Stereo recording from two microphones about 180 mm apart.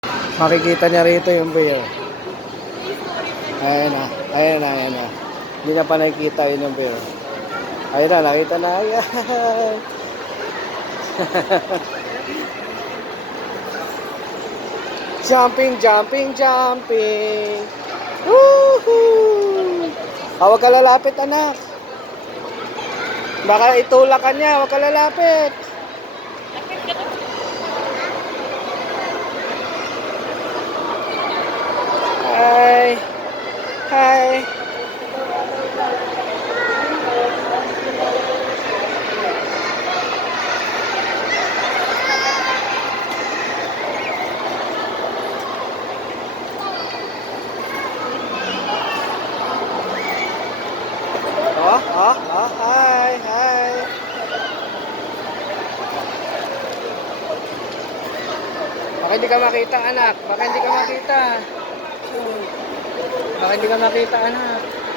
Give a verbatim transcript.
Makikita niya rito yung bear. Ayan na, ayan na, ayan na. Hindi na pa nakikita yun yung bear. Ayan na, nakita na. Ayan. Jumping, jumping, jumping. Woohoo! Huwag ka lalapit, anak. Baka itulak ka niya, huwag ka lalapit. Hi. Hi. Oh, oh, oh, hi, hi. Baka hindi ka makita, anak. Baka hindi ka makita. Baka hindi ka makita, anak.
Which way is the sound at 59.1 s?
50° left (ahead or behind).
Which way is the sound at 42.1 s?
Centre (ahead or behind).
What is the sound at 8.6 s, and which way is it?
Speech, 20° left (ahead or behind).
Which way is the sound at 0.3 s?
15° left (ahead or behind).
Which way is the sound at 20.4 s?
20° left (ahead or behind).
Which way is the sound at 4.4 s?
40° left (ahead or behind).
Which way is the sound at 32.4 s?
40° left (ahead or behind).